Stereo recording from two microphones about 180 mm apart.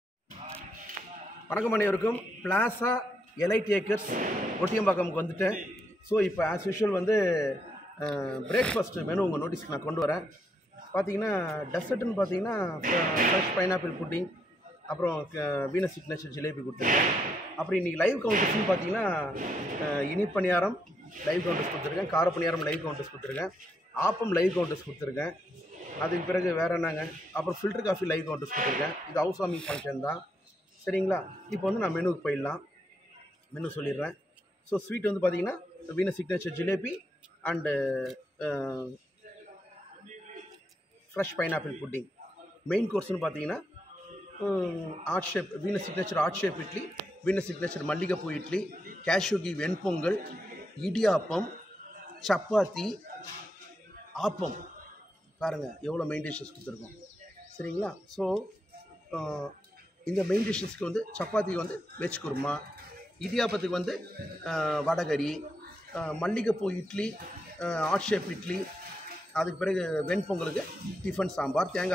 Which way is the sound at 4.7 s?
10° left (ahead or behind).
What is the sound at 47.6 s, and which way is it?
Speech, 5° left (ahead or behind).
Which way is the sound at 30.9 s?
Centre (ahead or behind).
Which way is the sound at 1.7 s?
10° left (ahead or behind).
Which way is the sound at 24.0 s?
15° left (ahead or behind).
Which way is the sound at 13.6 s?
15° left (ahead or behind).